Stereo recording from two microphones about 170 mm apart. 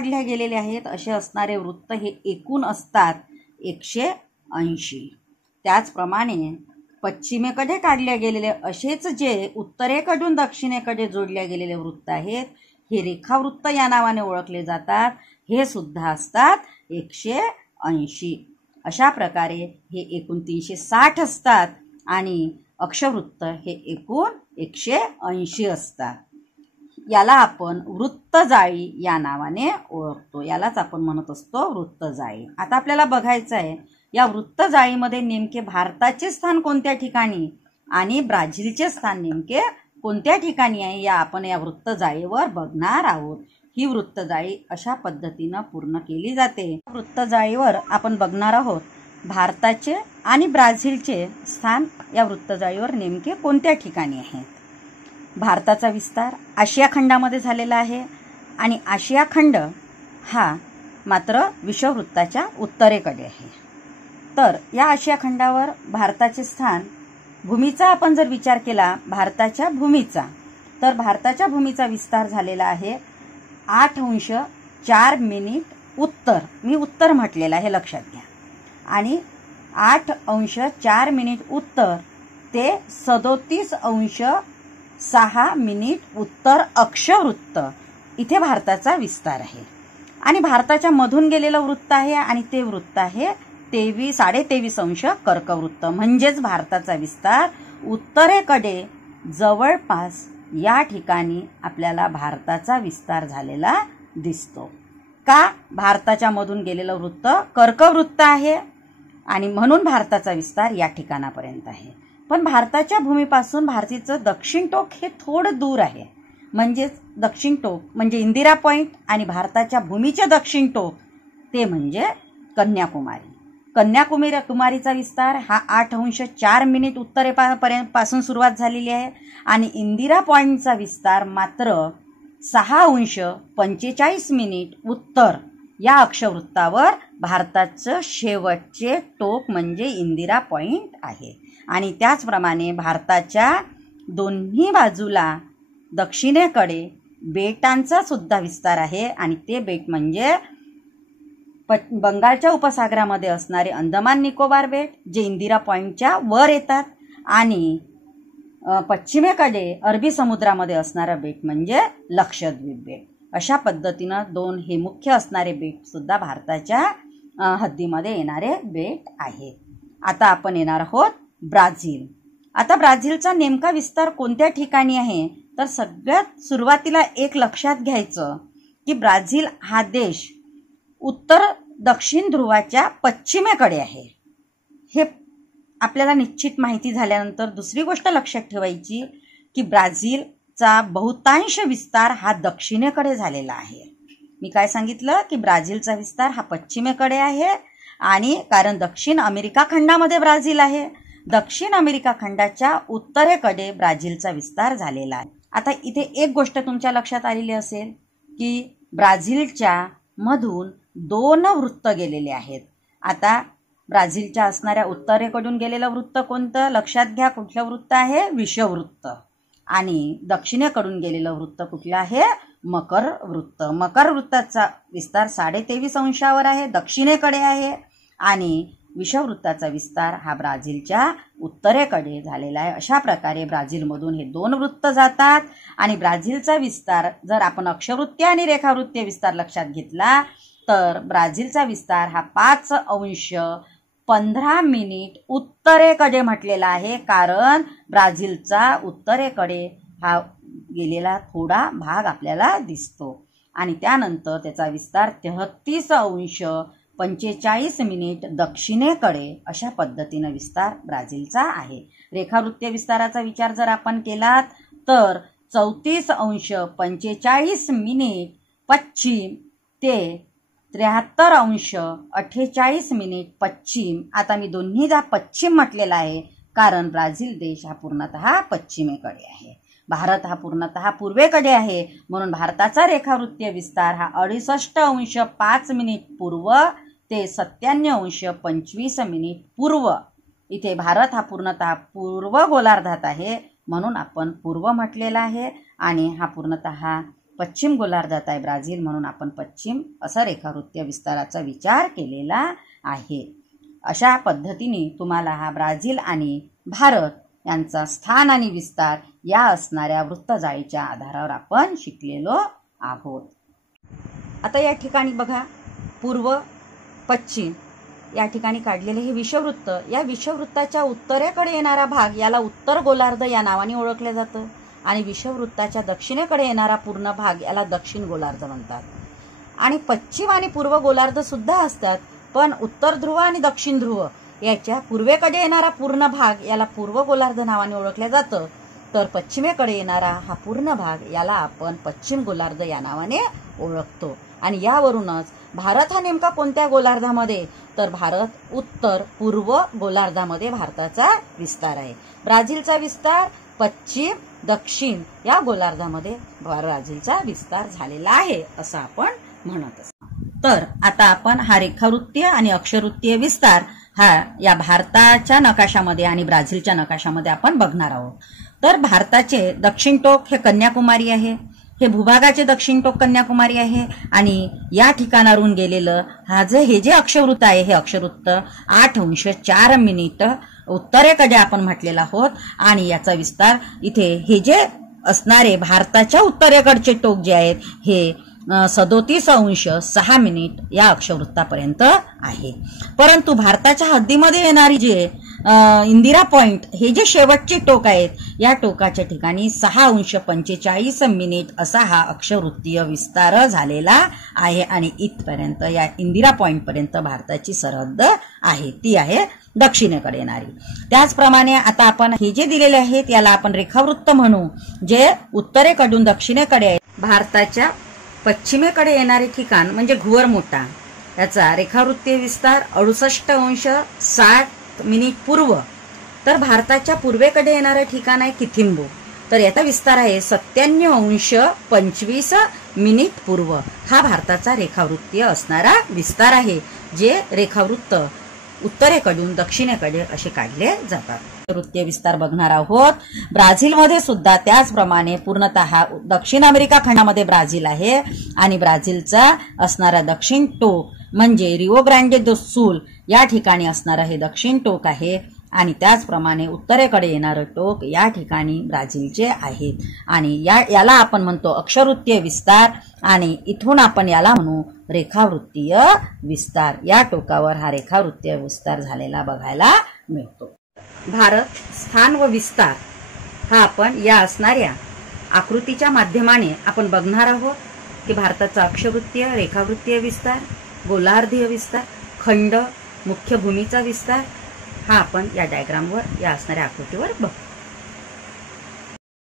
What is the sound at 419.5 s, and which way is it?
A woman's voice, 60° right (ahead or behind).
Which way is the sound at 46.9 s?
10° left (ahead or behind).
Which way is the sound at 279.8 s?
15° right (ahead or behind).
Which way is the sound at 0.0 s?
5° left (ahead or behind).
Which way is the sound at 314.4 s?
25° right (ahead or behind).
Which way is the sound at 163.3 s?
Centre (ahead or behind).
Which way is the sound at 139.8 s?
Centre (ahead or behind).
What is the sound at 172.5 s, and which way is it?
Speech, centre (ahead or behind).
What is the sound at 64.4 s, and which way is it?
A woman's voice, 10° left (ahead or behind).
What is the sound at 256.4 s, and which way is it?
A woman's voice, 5° right (ahead or behind).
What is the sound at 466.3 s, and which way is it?
Speech, 30° right (ahead or behind).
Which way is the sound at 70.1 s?
10° left (ahead or behind).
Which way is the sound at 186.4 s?
5° right (ahead or behind).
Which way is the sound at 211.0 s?
5° left (ahead or behind).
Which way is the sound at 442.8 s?
35° right (ahead or behind).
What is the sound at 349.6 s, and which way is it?
A woman's voice, 25° right (ahead or behind).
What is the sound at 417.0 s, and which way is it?
Speech, 55° right (ahead or behind).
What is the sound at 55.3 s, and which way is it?
A woman's voice, 10° left (ahead or behind).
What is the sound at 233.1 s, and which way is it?
A woman's voice, 15° right (ahead or behind).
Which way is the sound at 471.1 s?
55° right (ahead or behind).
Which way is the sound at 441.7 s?
35° right (ahead or behind).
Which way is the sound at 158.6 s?
10° left (ahead or behind).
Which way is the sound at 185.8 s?
5° right (ahead or behind).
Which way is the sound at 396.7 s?
40° right (ahead or behind).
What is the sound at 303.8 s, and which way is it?
A woman's voice, 15° right (ahead or behind).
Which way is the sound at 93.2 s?
10° left (ahead or behind).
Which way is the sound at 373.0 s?
50° right (ahead or behind).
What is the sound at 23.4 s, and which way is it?
A woman's voice, centre (ahead or behind).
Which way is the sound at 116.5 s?
15° left (ahead or behind).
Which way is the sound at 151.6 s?
10° left (ahead or behind).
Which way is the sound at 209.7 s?
Centre (ahead or behind).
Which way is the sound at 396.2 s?
35° right (ahead or behind).